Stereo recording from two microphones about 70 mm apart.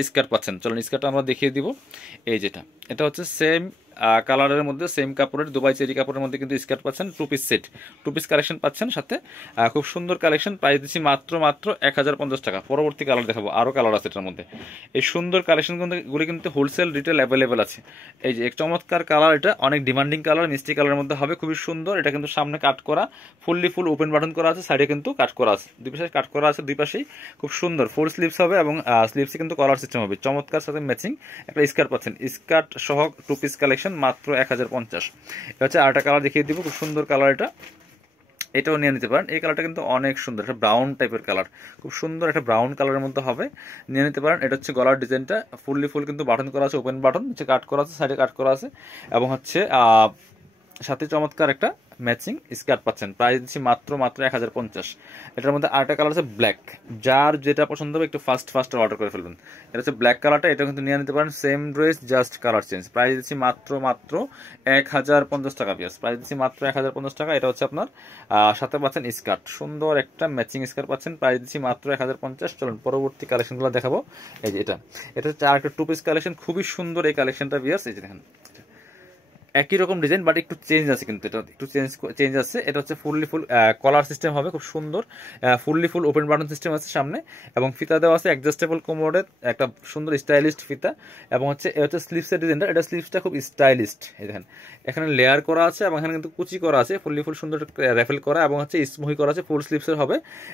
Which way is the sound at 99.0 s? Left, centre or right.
Centre.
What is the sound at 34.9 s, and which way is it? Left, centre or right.
Speech, right.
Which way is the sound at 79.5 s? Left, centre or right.
Right.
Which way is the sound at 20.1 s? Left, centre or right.
Right.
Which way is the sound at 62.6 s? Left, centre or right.
Right.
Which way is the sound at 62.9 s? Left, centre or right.
Right.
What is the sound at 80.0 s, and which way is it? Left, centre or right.
Speech, right.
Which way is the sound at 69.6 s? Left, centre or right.
Right.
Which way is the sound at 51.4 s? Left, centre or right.
Right.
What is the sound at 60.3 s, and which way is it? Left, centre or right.
Speech, right.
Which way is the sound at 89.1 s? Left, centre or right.
Right.